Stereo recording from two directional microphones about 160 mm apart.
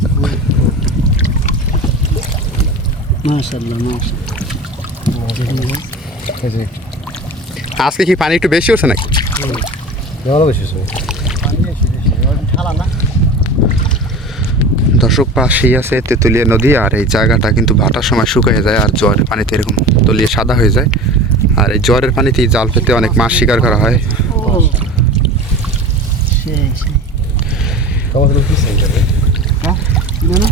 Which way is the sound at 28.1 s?
55° left (ahead or behind).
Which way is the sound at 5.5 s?
20° left (ahead or behind).